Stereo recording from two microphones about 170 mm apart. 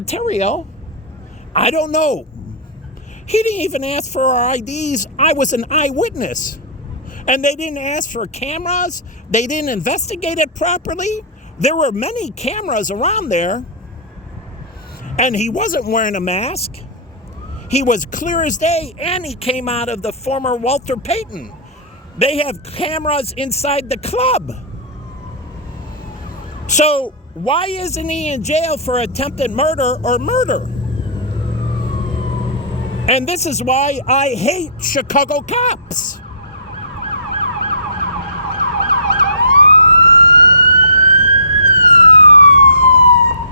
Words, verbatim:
Ontario? I don't know. He didn't even ask for our I Ds. I was an eyewitness. And they didn't ask for cameras. They didn't investigate it properly. There were many cameras around there. And he wasn't wearing a mask. He was clear as day, and he came out of the former Walter Payton. They have cameras inside the club. So why isn't he in jail for attempted murder or murder? And this is why I hate Chicago cops.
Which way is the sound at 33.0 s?
40° left (ahead or behind).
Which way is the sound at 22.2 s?
35° left (ahead or behind).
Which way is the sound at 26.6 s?
40° left (ahead or behind).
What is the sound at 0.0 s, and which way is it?
Speech, 40° left (ahead or behind).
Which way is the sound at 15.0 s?
45° left (ahead or behind).